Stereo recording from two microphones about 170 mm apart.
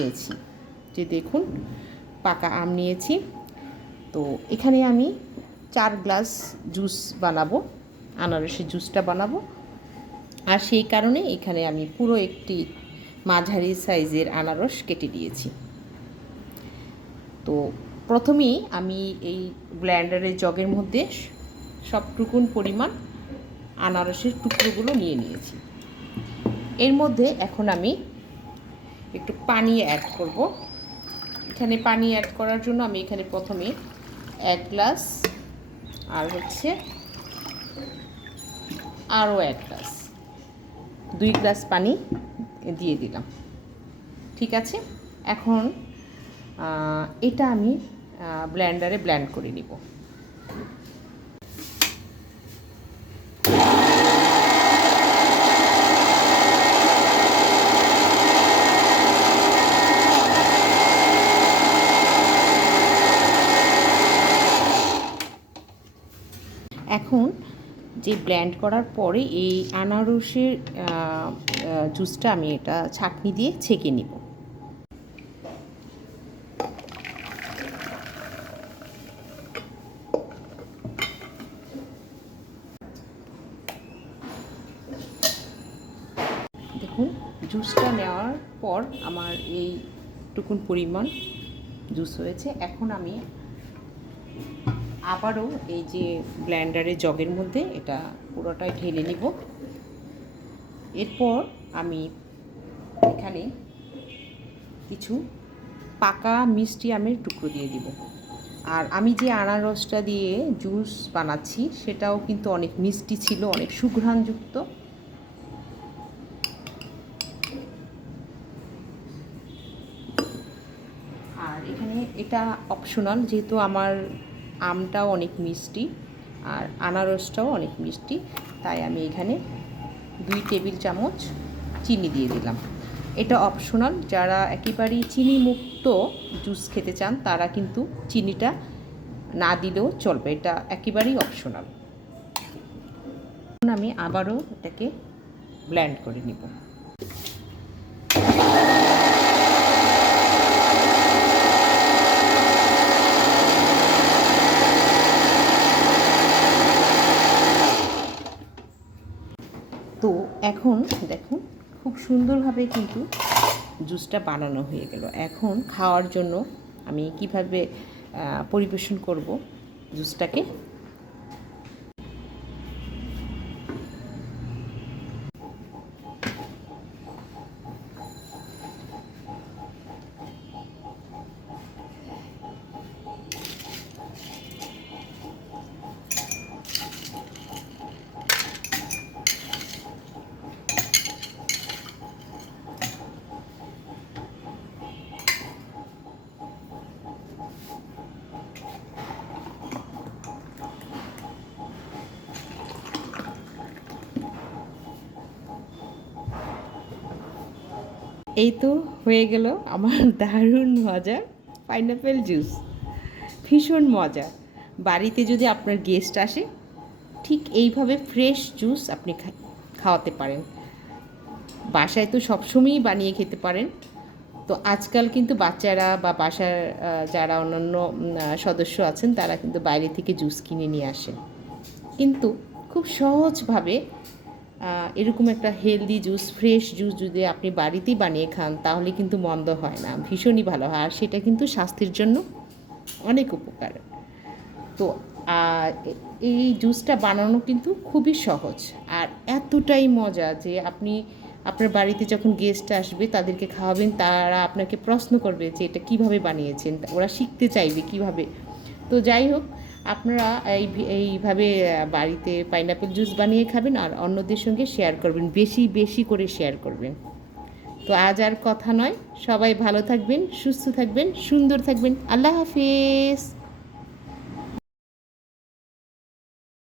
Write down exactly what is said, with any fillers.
নিয়েছি, যে দেখুন পাকা আম নিয়েছি। তো এখানে আমি চার গ্লাস জুস বানাবো, আনারসের জুসটা বানাবো, আর সেই কারণে এখানে আমি পুরো একটি মাঝারি সাইজের আনারস কেটে দিয়েছি। তো প্রথমেই আমি এই ব্লেন্ডারের জগের মধ্যে সবটুকুন পরিমাণ আনারসের টুকরোগুলো নিয়ে নিয়েছি। এর মধ্যে এখন আমি একটু পানি অ্যাড করব। এখানে পানি অ্যাড করার জন্য আমি এখানে প্রথমে এক গ্লাস আর হচ্ছে আরও এক গ্লাস, দুই গ্লাস পানি দিয়ে দিলাম। ঠিক আছে, এখন এটা আমি ব্লেন্ডারে ব্লেন্ড করে নিব। এখন যে ব্লেন্ড করার পরে এই আনারসের জুসটা আমি এটা ছাঁকনি দিয়ে ছেঁকে নিব। দেখুন জুসটা নেওয়ার পর আমার এইটুকুন পরিমাণ জুস হয়েছে। এখন আমি আবারও এই যে ব্লেন্ডারের জগের মধ্যে এটা পুরোটাই ঢেলে নিব। এরপর আমি এখানে কিছু পাকা মিষ্টি আমের টুকরো দিয়ে দিব। আর আমি যে আনারসটা দিয়ে জুস বানাচ্ছি সেটাও কিন্তু অনেক মিষ্টি ছিল, অনেক সুঘ্রাণযুক্ত। আর এখানে এটা অপশনাল, যেহেতু আমার আমটাও অনেক মিষ্টি আর আনারসটাও অনেক মিষ্টি, তাই আমি এখানে দুই টেবিল চামচ চিনি দিয়ে দিলাম। এটা অপশনাল, যারা একেবারেই চিনি মুক্ত জুস খেতে চান তারা কিন্তু চিনিটা না দিলেও চলবে, এটা একেবারেই অপশনাল। আমি আবারও এটাকে ব্লেন্ড করে নিব। তো এখন দেখুন খুব সুন্দরভাবে কিন্তু জুসটা বানানো হয়ে গেল। এখন খাওয়ার জন্য আমি কিভাবে পরিবেশন করব জুসটাকে। এই তো হয়ে গেল আমার দারুণ মজা পাইনাপেল জুস, ভীষণ মজা। বাড়িতে যদি আপনার গেস্ট আসে ঠিক এইভাবে ফ্রেশ জুস আপনি খাওয়াতে পারেন। বাসায় তো সবসময়ই বানিয়ে খেতে পারেন। তো আজকাল কিন্তু বাচ্চারা বা বাসার যারা অন্যান্য সদস্য আছেন তারা কিন্তু বাইরে থেকে জুস কিনে নিয়ে আসেন, কিন্তু খুব সহজভাবে এরকম একটা হেলদি জুস, ফ্রেশ জুস যদি আপনি বাড়িতেই বানিয়ে খান তাহলে কিন্তু মন্দ হয় না, ভীষণই ভালো হয়। আর সেটা কিন্তু স্বাস্থ্যের জন্য অনেক উপকার। তো এই জুসটা বানানো কিন্তু খুবই সহজ আর এতটাই মজা যে আপনি আপনার বাড়িতে যখন গেস্ট আসবে তাদেরকে খাওয়াবেন, তারা আপনাকে প্রশ্ন করবে যে এটা কিভাবে বানিয়েছেন, ওরা শিখতে চাইবে কিভাবে। তো যাই হোক, আপনারা এই এইভাবে বাড়িতে পাইনাপেল জুস বানিয়ে খাবেন আর অন্যদের সঙ্গে শেয়ার করবেন, বেশি বেশি করে শেয়ার করবেন। তো আজ আর কথা নয়, সবাই ভালো থাকবেন, সুস্থ থাকবেন, সুন্দর থাকবেন। আল্লাহ হাফেজ।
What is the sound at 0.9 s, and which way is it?
A woman's voice, 30° right (ahead or behind).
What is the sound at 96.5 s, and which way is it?
A woman's voice, 40° right (ahead or behind).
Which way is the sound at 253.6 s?
35° right (ahead or behind).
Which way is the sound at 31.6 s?
30° right (ahead or behind).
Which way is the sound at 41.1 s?
20° right (ahead or behind).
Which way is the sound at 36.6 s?
30° right (ahead or behind).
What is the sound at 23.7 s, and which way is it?
Speech, 35° right (ahead or behind).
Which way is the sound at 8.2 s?
5° left (ahead or behind).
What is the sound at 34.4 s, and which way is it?
A woman's voice, 30° right (ahead or behind).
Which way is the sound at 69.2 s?
30° right (ahead or behind).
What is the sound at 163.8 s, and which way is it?
A woman's voice, 30° right (ahead or behind).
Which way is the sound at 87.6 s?
20° right (ahead or behind).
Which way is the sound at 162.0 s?
20° right (ahead or behind).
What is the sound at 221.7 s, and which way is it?
A woman's voice, 35° right (ahead or behind).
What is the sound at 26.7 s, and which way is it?
A woman's voice, 20° right (ahead or behind).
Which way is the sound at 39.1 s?
25° right (ahead or behind).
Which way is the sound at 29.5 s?
35° right (ahead or behind).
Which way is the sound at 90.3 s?
35° right (ahead or behind).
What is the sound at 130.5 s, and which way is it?
A woman's voice, 20° right (ahead or behind).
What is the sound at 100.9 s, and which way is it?
A woman's voice, 35° right (ahead or behind).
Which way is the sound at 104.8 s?
15° right (ahead or behind).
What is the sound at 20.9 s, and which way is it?
A woman's voice, 35° right (ahead or behind).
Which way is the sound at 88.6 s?
20° right (ahead or behind).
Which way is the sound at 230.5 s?
35° right (ahead or behind).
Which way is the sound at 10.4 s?
35° right (ahead or behind).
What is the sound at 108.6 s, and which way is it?
Speech, 25° right (ahead or behind).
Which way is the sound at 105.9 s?
30° right (ahead or behind).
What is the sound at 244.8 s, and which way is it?
A woman's voice, 35° right (ahead or behind).